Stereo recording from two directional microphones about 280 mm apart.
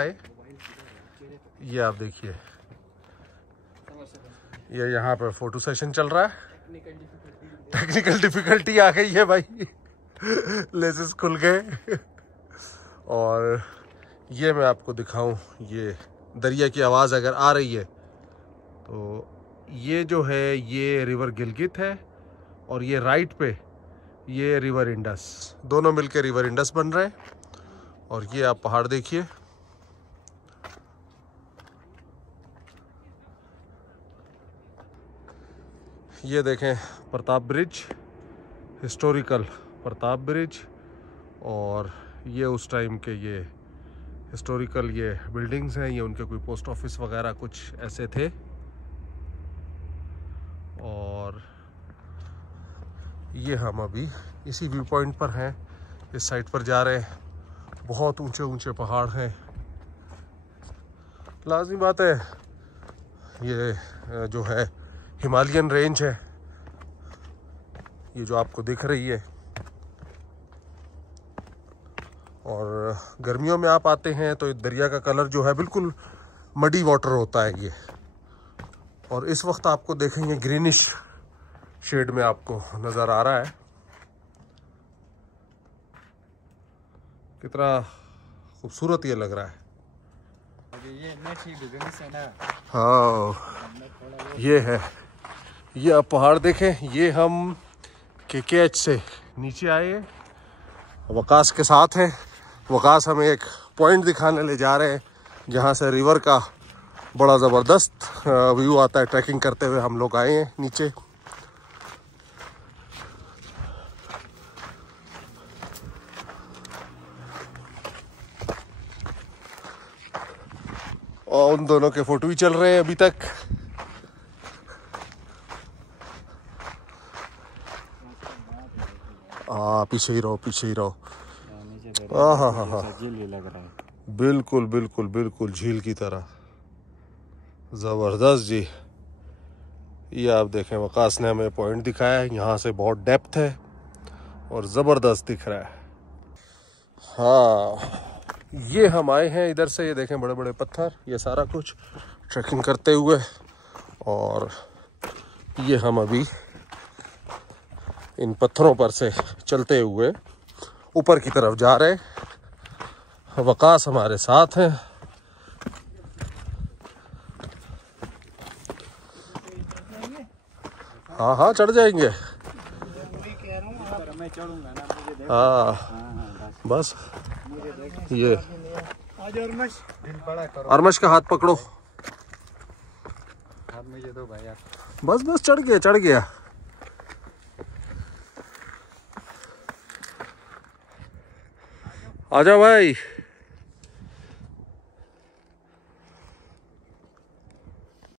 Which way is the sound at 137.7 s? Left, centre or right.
Centre.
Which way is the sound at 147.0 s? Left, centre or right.
Centre.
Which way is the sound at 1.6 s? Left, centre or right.
Centre.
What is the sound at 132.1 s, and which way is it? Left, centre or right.
A man's voice, centre.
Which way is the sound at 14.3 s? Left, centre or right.
Centre.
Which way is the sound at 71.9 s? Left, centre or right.
Centre.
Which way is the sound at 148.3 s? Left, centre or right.
Centre.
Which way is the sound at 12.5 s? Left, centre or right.
Centre.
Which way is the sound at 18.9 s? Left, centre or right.
Centre.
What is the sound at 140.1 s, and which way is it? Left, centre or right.
Speech, centre.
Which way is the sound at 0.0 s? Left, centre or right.
Centre.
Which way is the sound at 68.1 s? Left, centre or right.
Centre.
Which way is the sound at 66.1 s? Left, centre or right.
Centre.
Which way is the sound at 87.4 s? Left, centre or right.
Centre.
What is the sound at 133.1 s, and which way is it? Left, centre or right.
A man's voice, right.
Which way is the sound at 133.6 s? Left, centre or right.
Centre.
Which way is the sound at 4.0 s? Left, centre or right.
Centre.